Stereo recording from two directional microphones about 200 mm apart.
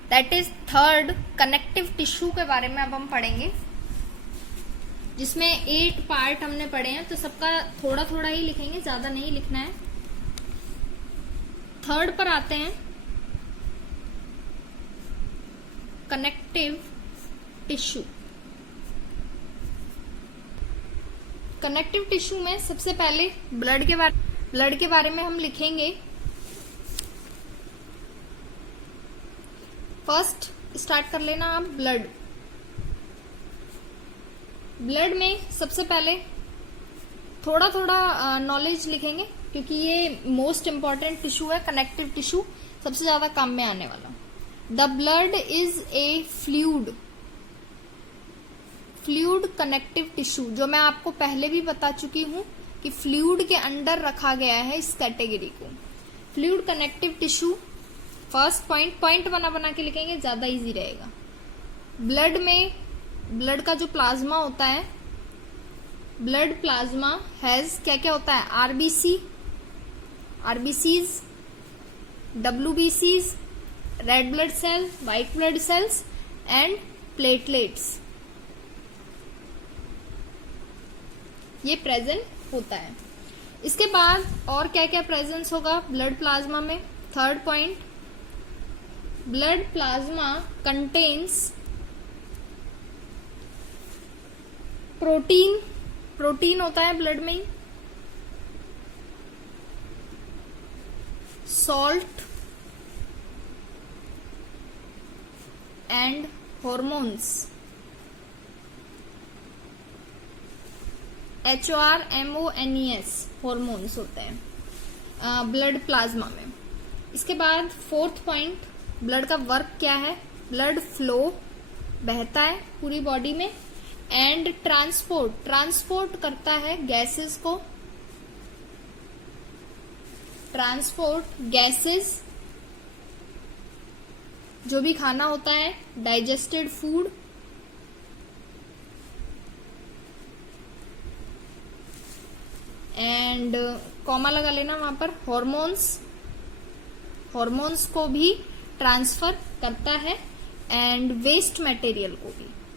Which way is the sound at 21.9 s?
20° left (ahead or behind).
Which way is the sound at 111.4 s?
10° left (ahead or behind).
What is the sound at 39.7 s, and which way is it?
A woman's voice, 35° left (ahead or behind).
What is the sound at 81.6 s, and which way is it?
A woman's voice, 20° left (ahead or behind).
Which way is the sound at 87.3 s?
15° left (ahead or behind).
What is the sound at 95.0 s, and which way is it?
A woman's voice, 30° left (ahead or behind).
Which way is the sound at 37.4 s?
15° left (ahead or behind).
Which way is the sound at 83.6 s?
15° left (ahead or behind).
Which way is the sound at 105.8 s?
15° left (ahead or behind).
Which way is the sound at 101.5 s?
15° left (ahead or behind).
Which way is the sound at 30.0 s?
20° left (ahead or behind).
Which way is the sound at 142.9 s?
20° left (ahead or behind).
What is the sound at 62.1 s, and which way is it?
A woman's voice, 15° left (ahead or behind).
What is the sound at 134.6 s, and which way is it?
A woman's voice, 15° left (ahead or behind).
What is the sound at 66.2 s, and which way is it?
A woman's voice, 20° left (ahead or behind).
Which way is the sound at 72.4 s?
10° left (ahead or behind).